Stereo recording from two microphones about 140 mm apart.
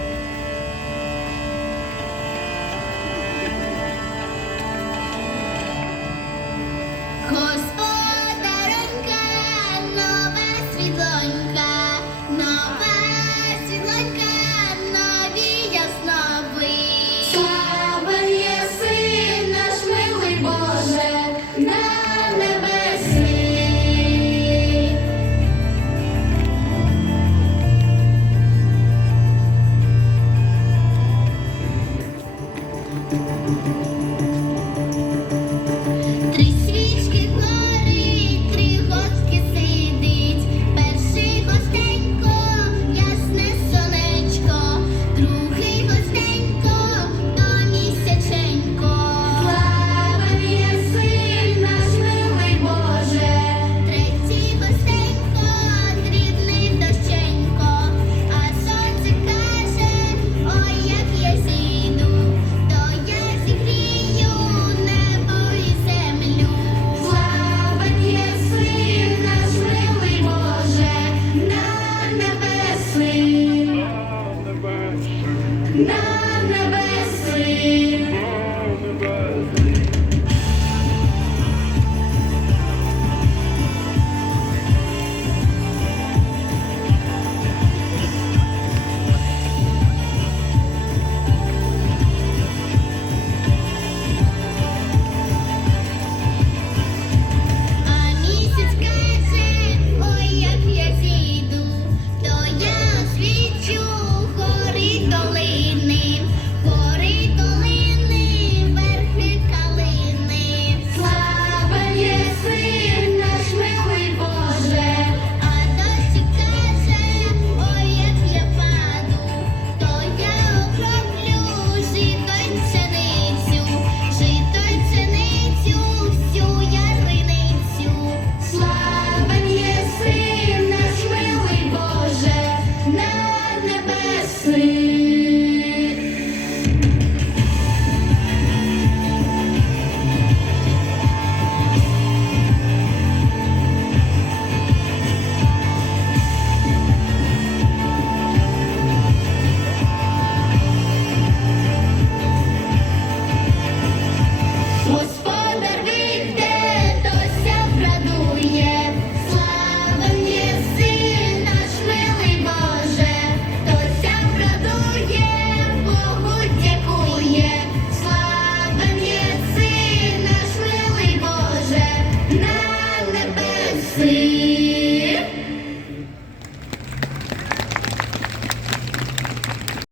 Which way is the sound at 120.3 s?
50° left (ahead or behind).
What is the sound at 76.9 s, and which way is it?
Music, 45° left (ahead or behind).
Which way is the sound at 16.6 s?
15° right (ahead or behind).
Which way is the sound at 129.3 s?
50° left (ahead or behind).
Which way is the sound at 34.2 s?
45° left (ahead or behind).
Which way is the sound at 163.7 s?
55° left (ahead or behind).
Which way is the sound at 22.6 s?
45° left (ahead or behind).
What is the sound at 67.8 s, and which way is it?
Music, 45° left (ahead or behind).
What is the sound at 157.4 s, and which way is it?
Music, 50° left (ahead or behind).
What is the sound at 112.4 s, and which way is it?
Music, 50° left (ahead or behind).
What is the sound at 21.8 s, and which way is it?
Child singing, 40° left (ahead or behind).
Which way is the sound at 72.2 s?
50° left (ahead or behind).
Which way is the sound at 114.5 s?
50° left (ahead or behind).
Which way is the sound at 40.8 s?
45° left (ahead or behind).